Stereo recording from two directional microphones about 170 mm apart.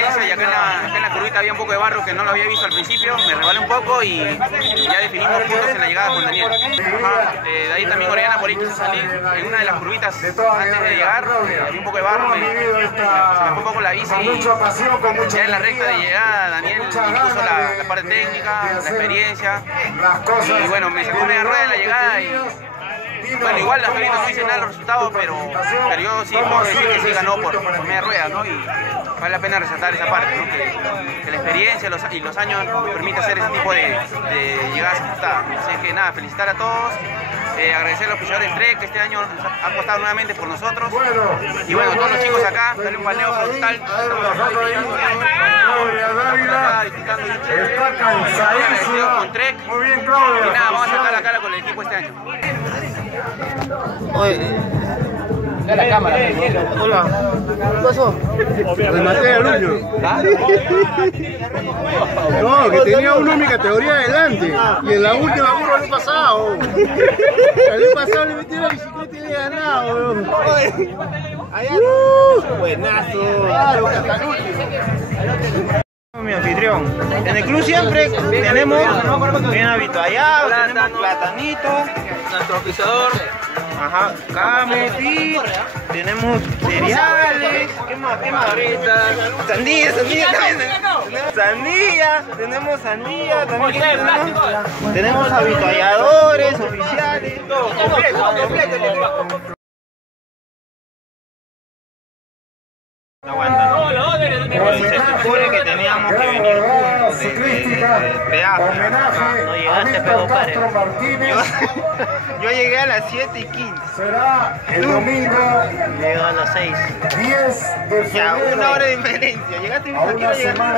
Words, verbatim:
Y acá en, la, acá en la curvita había un poco de barro que no lo había visto al principio, me resbalé un poco y ya definimos puntos en la llegada con Daniel. Ajá. Eh, de ahí también Orellana por ahí quiso salir en una de las curvitas antes de llegar, eh, había un poco de barro, me, se me fue un poco la bici y ya en la recta de llegada Daniel impuso la, la parte técnica, la experiencia y bueno, me sacó una rueda en la llegada y bueno, igual las no dicen nada los resultados, pero, pero yo sí puedo decir que sí ganó por, por media rueda, ¿no? Y vale la pena resaltar esa parte, ¿no? Que, que la experiencia los, y los años me permite hacer ese tipo de, de llegadas ajustadas. Así que nada, felicitar a todos, eh, agradecer a los pichadores Trek que este año han apostado nuevamente por nosotros. Y bueno, todos los chicos acá, dale un paneo frontal. Con Trek. Y nada, vamos a sacar la cara con el equipo este año. Oye, da la cámara. Hola. ¿Qué pasó? Me maté a Luño. No, que tenía uno en mi categoría adelante. Y en la última curva lo he pasado. El año pasado le metí la bicicleta y le he ganado. Allá. Buenazo. Claro, hasta el último. Mi anfitrión. En el club siempre tenemos bien habituallado, tenemos platanito, nuestro pisador, ajá, cameti, tenemos cereales, ¿qué más? ¿Qué más? Sandía, sandía también. Sandía, tenemos sandía, también tenemos, tenemos habitualladores, oficiales, todo completo, completo. Aguanta. Se supone que teníamos que venir juntos de, de, de peaje. No llegaste, pero padre. Yo, yo llegué a las siete y quince. Será el domingo. Llegó a las seis. diez de febrero. Ya, una hora de diferencia. Llegaste y aquí no llegaste.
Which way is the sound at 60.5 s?
20° right (ahead or behind).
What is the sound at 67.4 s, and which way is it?
Speech, 40° right (ahead or behind).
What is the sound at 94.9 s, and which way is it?
A man's voice, 5° left (ahead or behind).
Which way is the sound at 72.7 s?
35° right (ahead or behind).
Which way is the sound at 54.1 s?
5° right (ahead or behind).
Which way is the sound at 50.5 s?
Centre (ahead or behind).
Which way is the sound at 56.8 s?
15° right (ahead or behind).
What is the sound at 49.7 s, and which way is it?
A man's voice, 25° right (ahead or behind).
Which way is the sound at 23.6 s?
20° right (ahead or behind).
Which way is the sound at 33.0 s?
20° right (ahead or behind).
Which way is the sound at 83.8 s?
10° right (ahead or behind).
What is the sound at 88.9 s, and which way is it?
Speech, 25° left (ahead or behind).